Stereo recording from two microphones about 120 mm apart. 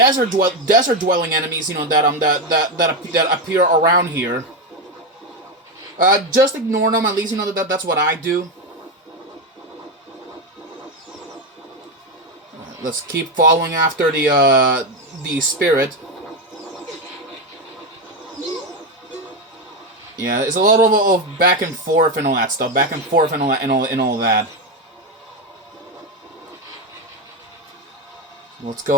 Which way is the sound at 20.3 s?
90° right.